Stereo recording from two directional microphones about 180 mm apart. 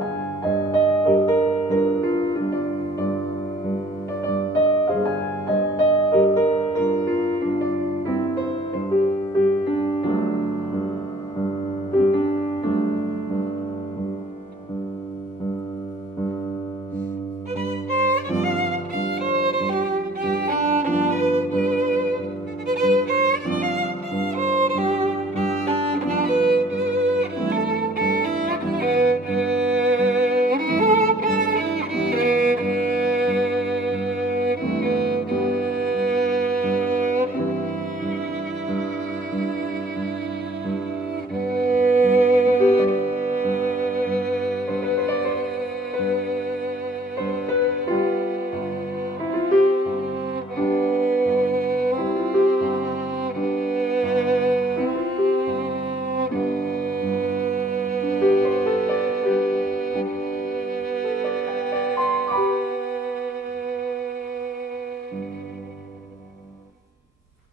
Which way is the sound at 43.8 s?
55° right (ahead or behind).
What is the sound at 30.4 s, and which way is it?
Music, 50° right (ahead or behind).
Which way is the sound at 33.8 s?
60° right (ahead or behind).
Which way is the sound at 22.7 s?
55° right (ahead or behind).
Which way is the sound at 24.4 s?
40° right (ahead or behind).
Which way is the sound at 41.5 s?
50° right (ahead or behind).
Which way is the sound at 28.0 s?
55° right (ahead or behind).